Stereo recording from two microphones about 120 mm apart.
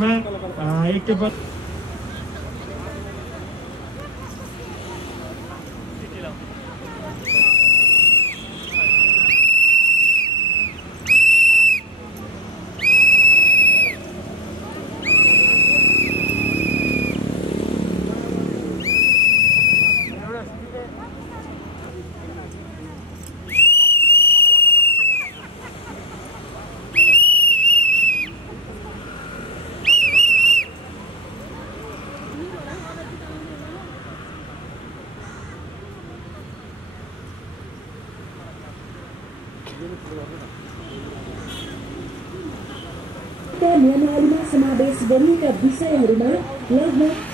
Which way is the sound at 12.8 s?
5° left (ahead or behind).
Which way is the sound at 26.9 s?
10° left (ahead or behind).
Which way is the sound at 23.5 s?
20° left (ahead or behind).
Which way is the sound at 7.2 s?
20° left (ahead or behind).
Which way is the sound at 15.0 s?
15° left (ahead or behind).